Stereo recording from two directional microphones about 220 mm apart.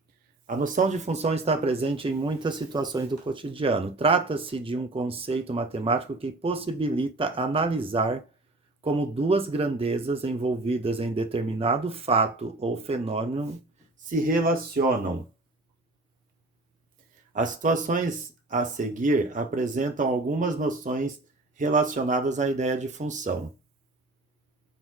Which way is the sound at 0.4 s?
35° right (ahead or behind).